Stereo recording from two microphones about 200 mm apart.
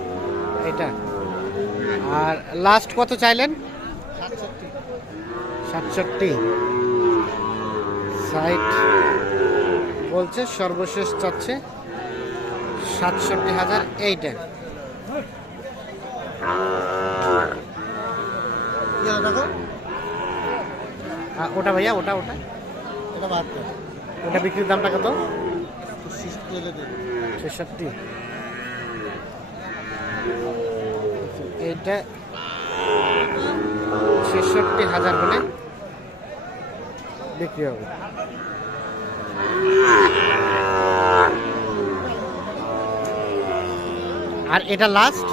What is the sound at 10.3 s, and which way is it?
A man's voice, 5° left (ahead or behind).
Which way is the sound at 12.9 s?
Centre (ahead or behind).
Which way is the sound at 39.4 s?
35° right (ahead or behind).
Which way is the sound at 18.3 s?
55° right (ahead or behind).